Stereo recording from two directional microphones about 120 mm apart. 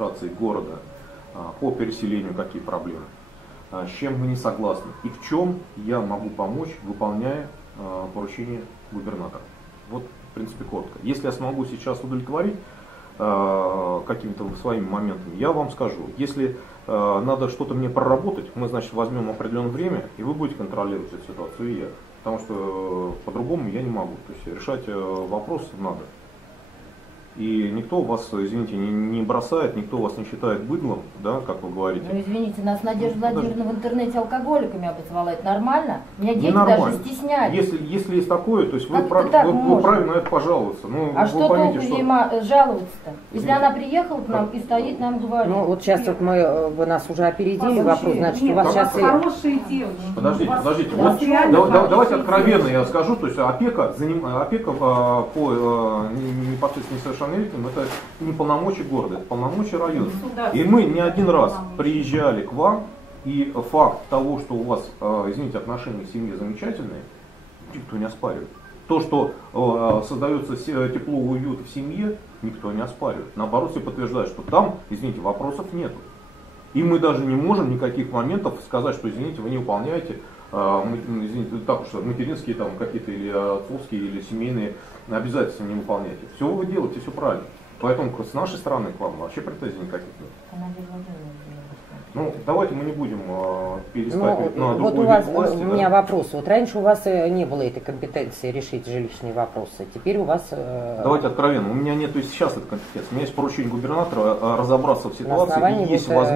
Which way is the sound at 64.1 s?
15° left (ahead or behind).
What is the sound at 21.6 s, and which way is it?
Speech, 15° left (ahead or behind).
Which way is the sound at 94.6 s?
15° left (ahead or behind).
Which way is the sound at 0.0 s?
10° left (ahead or behind).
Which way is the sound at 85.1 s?
15° left (ahead or behind).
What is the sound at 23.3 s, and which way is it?
Speech, 15° left (ahead or behind).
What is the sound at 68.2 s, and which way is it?
Speech, 15° left (ahead or behind).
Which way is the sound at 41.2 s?
Centre (ahead or behind).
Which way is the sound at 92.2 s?
15° left (ahead or behind).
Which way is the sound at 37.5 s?
15° left (ahead or behind).